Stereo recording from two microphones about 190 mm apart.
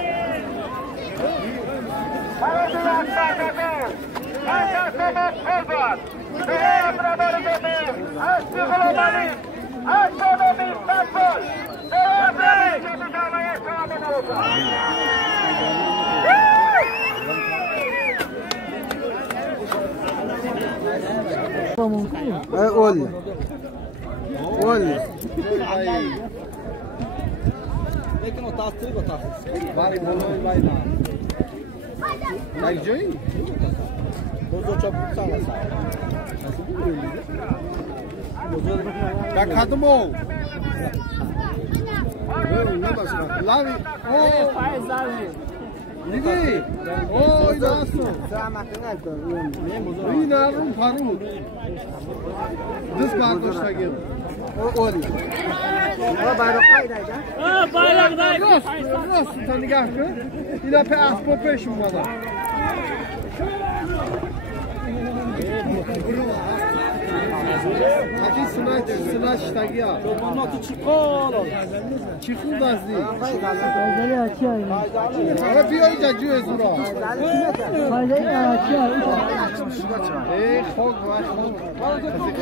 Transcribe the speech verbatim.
Молодец, Саша! Наша собак Холбат! Севером Радоридами! Астиголомани! Астиголомани Стамбул! Севером Радоридами! قول لي قول لي लेकिन वो तास्त्री बता भाई बोलो भाई ना लाइक जोई बोझो चप साला सा बोझो का खत्मो नहीं बस लावी ओ faz ali निकी ओ इदासो sama kenal तो मैं बोझो इनारम फारू जिस बात को शागिर ओ ओली o bayrak kaydaydı. Ha bayrakdaydı. Nasıl tanıgah ki? İla pe aspo peşim valla. Acı sınaç sınaç tagi ya. Çobanatı çıkol. Çıkıl dazdi. Faydalı açıyor. Ara bir ay cacıyor zura. Faydalı açıyor. Eh, xog var xog.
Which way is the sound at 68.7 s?
65° left (ahead or behind).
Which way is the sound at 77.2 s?
35° left (ahead or behind).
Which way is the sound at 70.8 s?
25° left (ahead or behind).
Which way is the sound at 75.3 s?
80° left.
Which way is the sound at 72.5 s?
70° left (ahead or behind).